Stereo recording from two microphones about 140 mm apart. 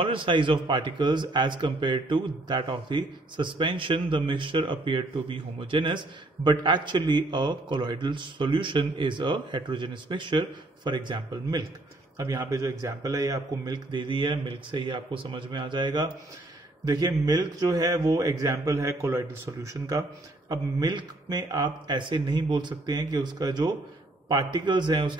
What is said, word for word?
smaller size of particles as compared to that of the suspension, the mixture appeared to be homogeneous, but actually a colloidal solution is a heterogeneous mixture, for example milk. अब यहाँ पे जो example है ये आपको milk दे दी है, milk से ही आपको समझ में आ जाएगा। देखिए मिल्क जो है वो एग्जाम्पल है कोलॉइडल सॉल्यूशन का। अब मिल्क में आप ऐसे नहीं बोल सकते हैं कि उसका जो पार्टिकल्स हैं उसके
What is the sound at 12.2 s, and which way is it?
Speech, 25° right (ahead or behind).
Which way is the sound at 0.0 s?
35° right (ahead or behind).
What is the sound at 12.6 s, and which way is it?
A man's voice, 25° right (ahead or behind).